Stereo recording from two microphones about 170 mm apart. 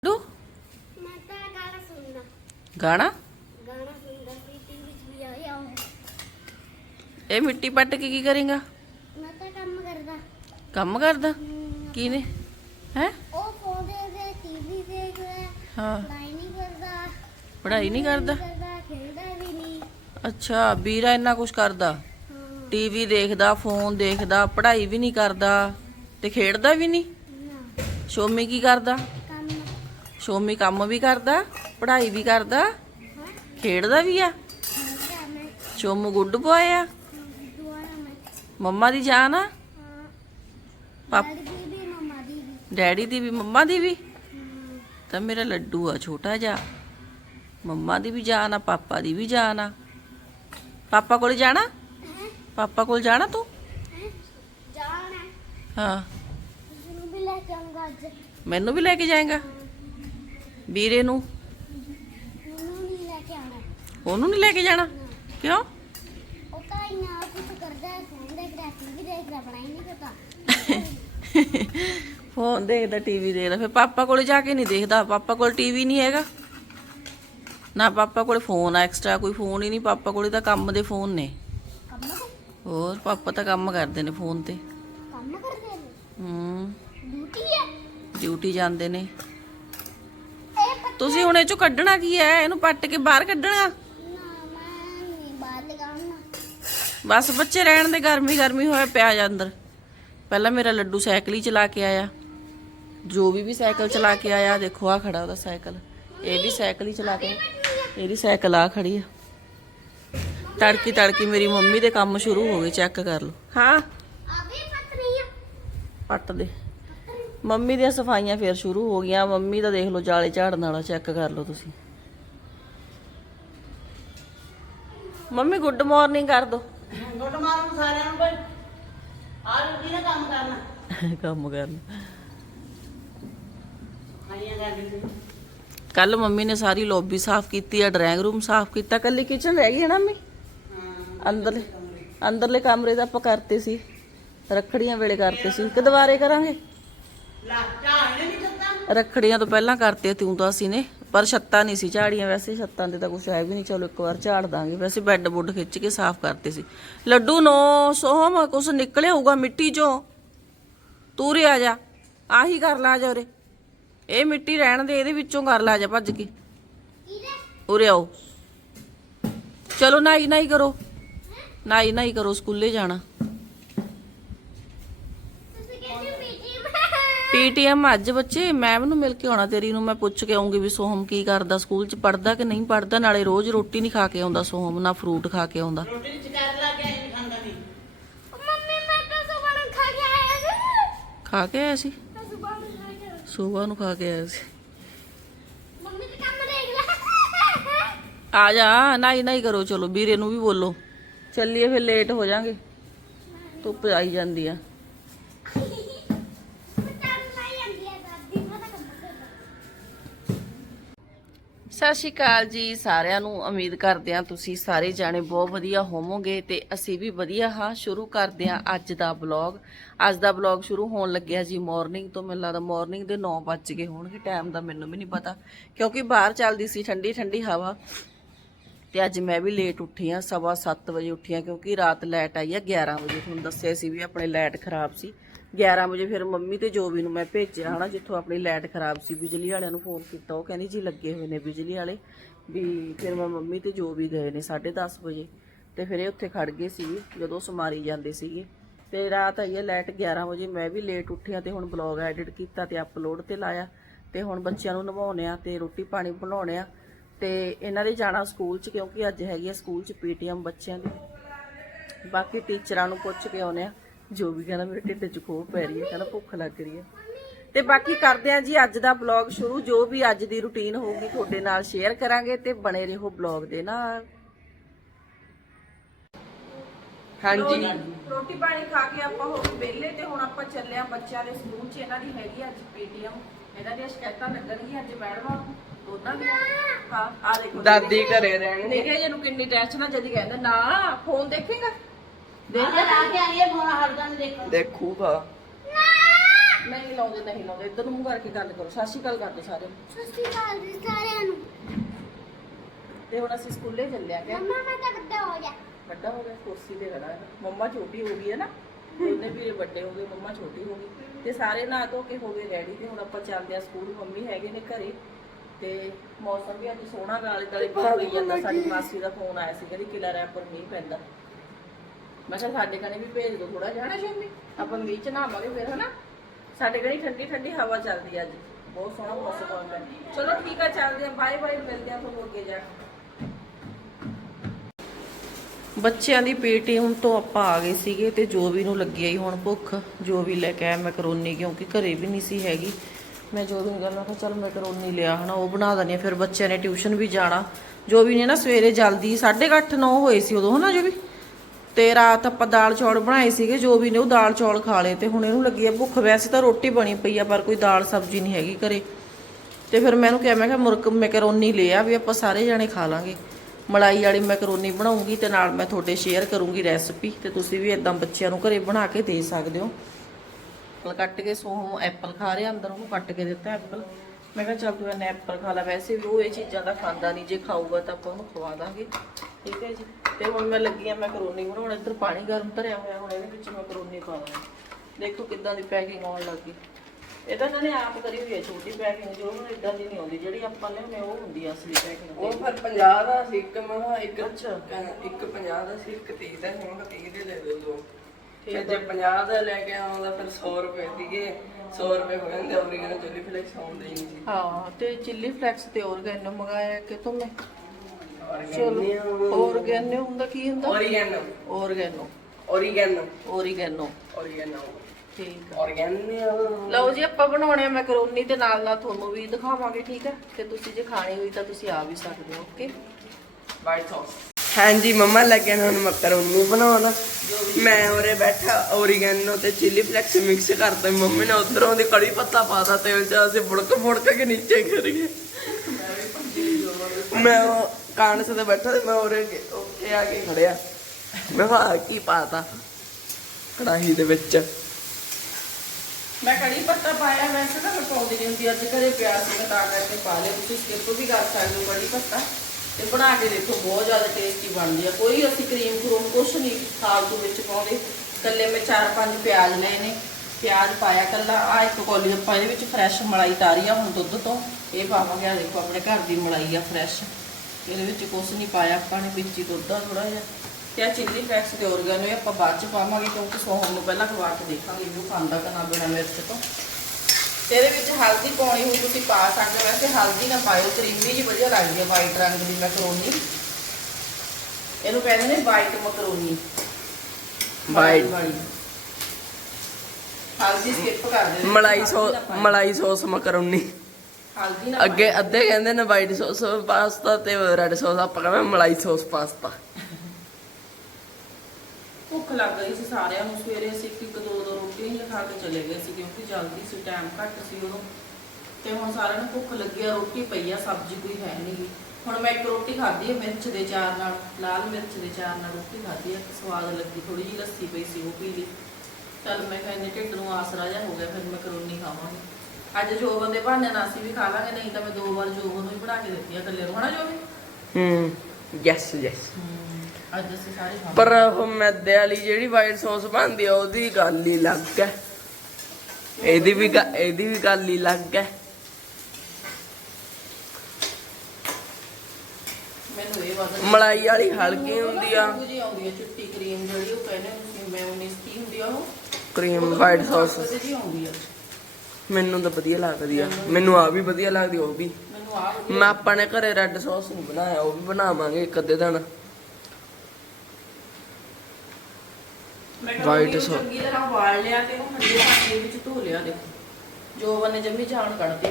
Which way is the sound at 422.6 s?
5° right (ahead or behind).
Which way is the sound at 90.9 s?
Centre (ahead or behind).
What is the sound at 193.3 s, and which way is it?
Speech, 10° right (ahead or behind).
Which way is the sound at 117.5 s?
Centre (ahead or behind).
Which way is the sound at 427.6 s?
10° left (ahead or behind).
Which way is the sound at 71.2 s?
Centre (ahead or behind).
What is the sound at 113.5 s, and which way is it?
A woman's voice, 20° right (ahead or behind).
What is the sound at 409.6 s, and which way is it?
A woman's voice, centre (ahead or behind).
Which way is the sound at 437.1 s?
15° left (ahead or behind).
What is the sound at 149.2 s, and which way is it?
A woman's voice, 5° left (ahead or behind).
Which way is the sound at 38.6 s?
Centre (ahead or behind).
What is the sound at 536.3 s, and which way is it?
Speech, centre (ahead or behind).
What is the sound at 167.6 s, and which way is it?
Speech, 5° right (ahead or behind).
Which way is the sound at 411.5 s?
Centre (ahead or behind).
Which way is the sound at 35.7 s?
Centre (ahead or behind).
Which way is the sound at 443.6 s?
25° left (ahead or behind).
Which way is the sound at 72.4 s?
10° left (ahead or behind).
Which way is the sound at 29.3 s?
15° left (ahead or behind).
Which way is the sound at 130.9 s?
5° left (ahead or behind).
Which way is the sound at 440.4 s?
25° left (ahead or behind).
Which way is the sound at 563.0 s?
Centre (ahead or behind).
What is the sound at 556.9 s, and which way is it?
A man's voice, 25° left (ahead or behind).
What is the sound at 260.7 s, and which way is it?
Speech, 15° left (ahead or behind).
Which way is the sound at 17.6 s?
Centre (ahead or behind).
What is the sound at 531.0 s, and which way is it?
A man's voice, 5° right (ahead or behind).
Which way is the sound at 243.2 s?
10° left (ahead or behind).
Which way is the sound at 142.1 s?
20° left (ahead or behind).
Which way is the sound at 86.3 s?
Centre (ahead or behind).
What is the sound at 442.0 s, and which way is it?
Speech, 5° left (ahead or behind).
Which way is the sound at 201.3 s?
15° left (ahead or behind).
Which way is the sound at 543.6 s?
5° left (ahead or behind).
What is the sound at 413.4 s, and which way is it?
A woman's voice, centre (ahead or behind).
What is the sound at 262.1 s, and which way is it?
Speech, 15° left (ahead or behind).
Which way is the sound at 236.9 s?
10° left (ahead or behind).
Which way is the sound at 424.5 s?
5° left (ahead or behind).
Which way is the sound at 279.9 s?
15° left (ahead or behind).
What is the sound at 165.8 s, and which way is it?
Speech, 5° right (ahead or behind).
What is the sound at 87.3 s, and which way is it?
Children playing, 15° left (ahead or behind).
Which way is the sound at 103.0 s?
20° right (ahead or behind).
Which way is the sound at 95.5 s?
20° left (ahead or behind).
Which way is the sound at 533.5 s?
15° left (ahead or behind).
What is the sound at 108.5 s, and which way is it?
A woman's voice, 5° right (ahead or behind).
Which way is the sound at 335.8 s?
5° left (ahead or behind).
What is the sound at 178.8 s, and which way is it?
A woman's voice, 25° right (ahead or behind).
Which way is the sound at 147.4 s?
60° left (ahead or behind).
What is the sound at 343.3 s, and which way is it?
A woman's voice, 20° left (ahead or behind).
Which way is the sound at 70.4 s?
Centre (ahead or behind).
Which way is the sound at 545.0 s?
10° left (ahead or behind).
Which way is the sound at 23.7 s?
Centre (ahead or behind).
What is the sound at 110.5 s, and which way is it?
Speech, 5° right (ahead or behind).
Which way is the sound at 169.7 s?
5° right (ahead or behind).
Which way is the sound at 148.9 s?
20° left (ahead or behind).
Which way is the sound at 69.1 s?
15° left (ahead or behind).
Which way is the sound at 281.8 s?
10° left (ahead or behind).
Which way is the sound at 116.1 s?
15° right (ahead or behind).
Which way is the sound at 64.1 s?
5° right (ahead or behind).